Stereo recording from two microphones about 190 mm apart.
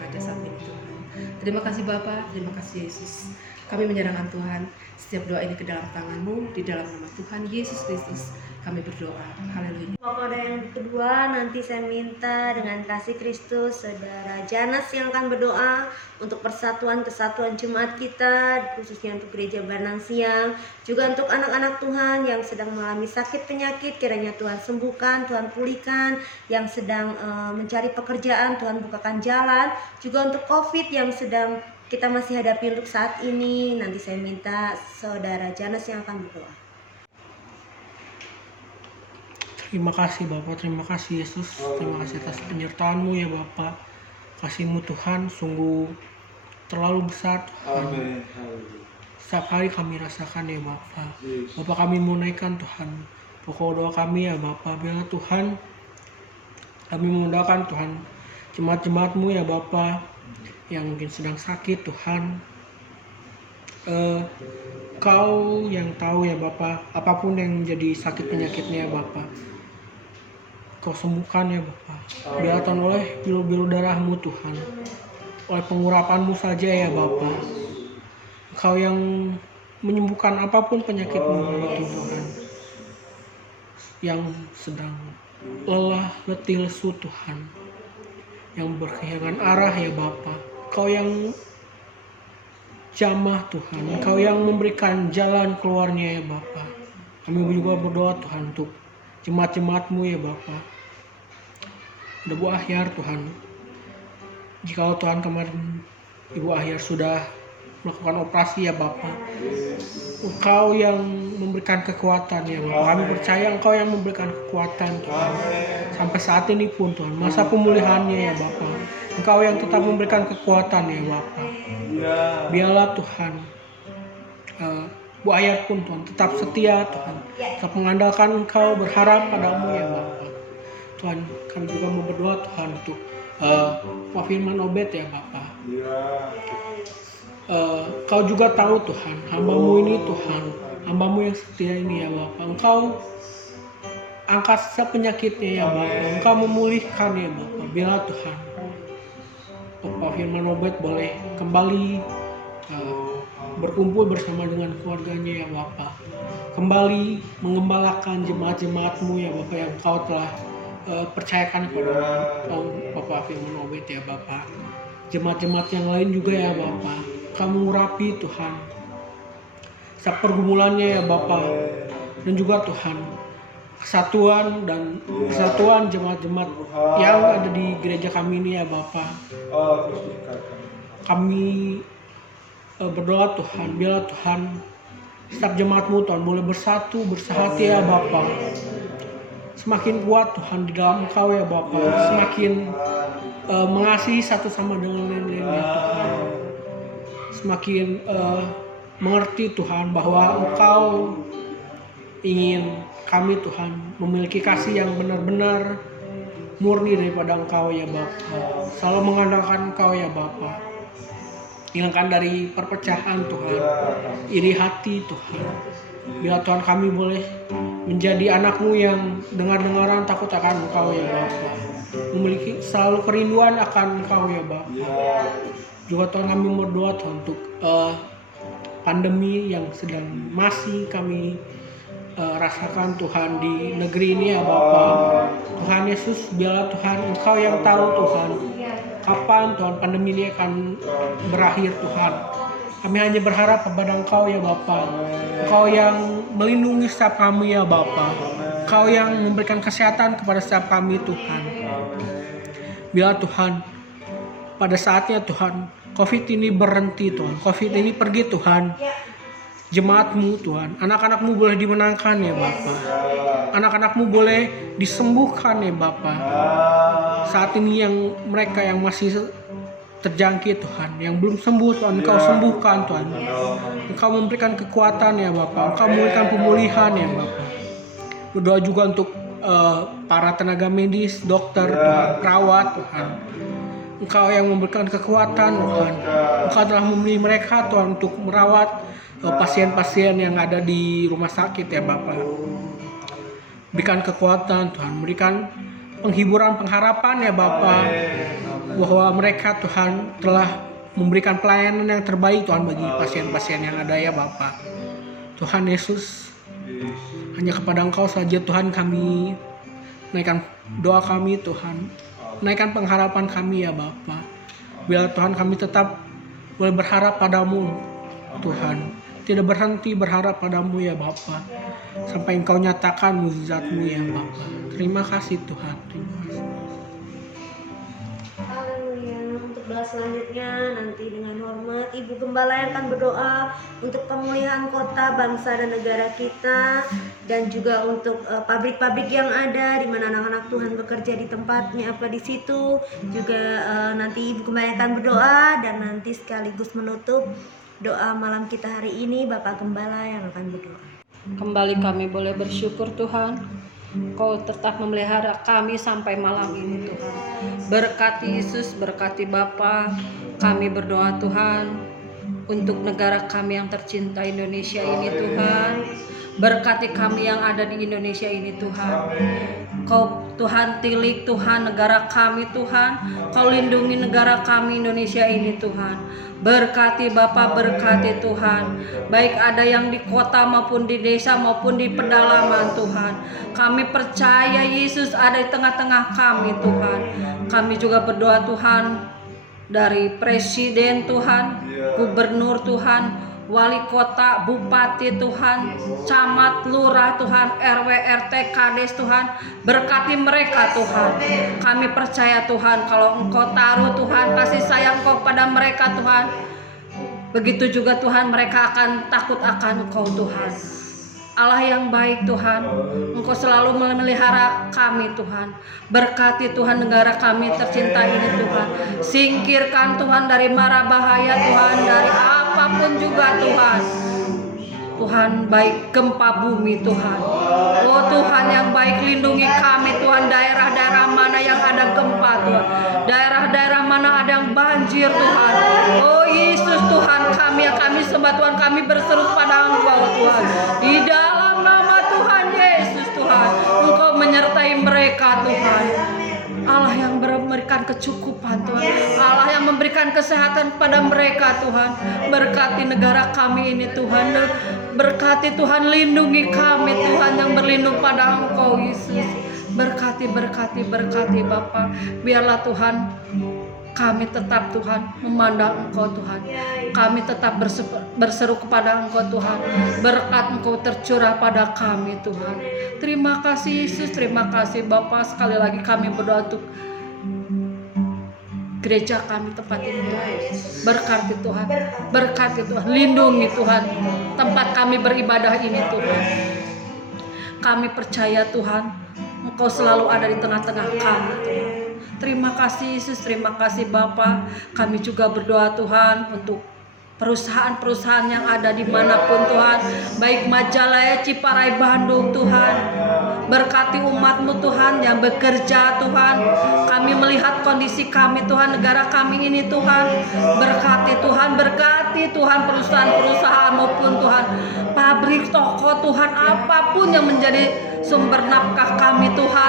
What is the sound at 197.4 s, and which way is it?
A man's voice, 45° right (ahead or behind).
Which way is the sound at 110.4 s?
50° right (ahead or behind).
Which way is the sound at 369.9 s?
65° right (ahead or behind).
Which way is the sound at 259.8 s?
65° right (ahead or behind).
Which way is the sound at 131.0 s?
50° right (ahead or behind).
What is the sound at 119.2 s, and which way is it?
Speech, 50° right (ahead or behind).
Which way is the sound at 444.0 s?
65° right (ahead or behind).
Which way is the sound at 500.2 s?
65° right (ahead or behind).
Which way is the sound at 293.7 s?
65° right (ahead or behind).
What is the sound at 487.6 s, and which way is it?
A woman's voice, 65° right (ahead or behind).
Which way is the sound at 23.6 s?
60° right (ahead or behind).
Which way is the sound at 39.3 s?
50° right (ahead or behind).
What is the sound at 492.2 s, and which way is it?
A woman's voice, 65° right (ahead or behind).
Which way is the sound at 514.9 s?
65° right (ahead or behind).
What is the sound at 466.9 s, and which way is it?
Speech, 65° right (ahead or behind).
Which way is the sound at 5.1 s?
45° right (ahead or behind).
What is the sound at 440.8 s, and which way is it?
Music, 65° right (ahead or behind).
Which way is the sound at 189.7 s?
45° right (ahead or behind).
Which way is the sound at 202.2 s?
45° right (ahead or behind).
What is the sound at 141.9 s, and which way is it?
Music, 45° right (ahead or behind).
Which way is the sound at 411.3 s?
65° right (ahead or behind).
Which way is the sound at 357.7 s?
55° right (ahead or behind).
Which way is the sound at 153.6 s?
45° right (ahead or behind).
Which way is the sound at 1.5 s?
50° right (ahead or behind).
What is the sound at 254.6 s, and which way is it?
A man's voice, 65° right (ahead or behind).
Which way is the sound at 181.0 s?
45° right (ahead or behind).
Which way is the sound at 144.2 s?
45° right (ahead or behind).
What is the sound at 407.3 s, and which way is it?
A woman's voice, 65° right (ahead or behind).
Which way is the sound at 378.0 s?
65° right (ahead or behind).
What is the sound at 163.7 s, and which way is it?
A man's voice, 45° right (ahead or behind).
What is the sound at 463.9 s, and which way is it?
Speech, 65° right (ahead or behind).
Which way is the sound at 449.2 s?
65° right (ahead or behind).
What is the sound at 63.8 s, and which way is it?
Speech, 50° right (ahead or behind).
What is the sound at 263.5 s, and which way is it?
A man's voice, 65° right (ahead or behind).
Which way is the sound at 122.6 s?
50° right (ahead or behind).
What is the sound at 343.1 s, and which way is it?
Music, 65° right (ahead or behind).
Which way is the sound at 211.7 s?
45° right (ahead or behind).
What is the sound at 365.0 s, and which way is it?
Mantra, 50° right (ahead or behind).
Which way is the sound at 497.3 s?
65° right (ahead or behind).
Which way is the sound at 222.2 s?
45° right (ahead or behind).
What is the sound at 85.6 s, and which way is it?
A woman's voice, 50° right (ahead or behind).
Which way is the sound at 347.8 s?
65° right (ahead or behind).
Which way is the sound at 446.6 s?
65° right (ahead or behind).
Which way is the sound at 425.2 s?
65° right (ahead or behind).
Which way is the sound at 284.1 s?
65° right (ahead or behind).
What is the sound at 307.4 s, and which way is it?
Speech, 65° right (ahead or behind).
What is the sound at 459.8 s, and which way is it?
Speech, 65° right (ahead or behind).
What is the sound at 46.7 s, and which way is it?
Speech, 50° right (ahead or behind).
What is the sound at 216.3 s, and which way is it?
Speech, 45° right (ahead or behind).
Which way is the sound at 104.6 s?
50° right (ahead or behind).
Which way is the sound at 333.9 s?
65° right (ahead or behind).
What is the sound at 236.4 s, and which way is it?
Speech, 45° right (ahead or behind).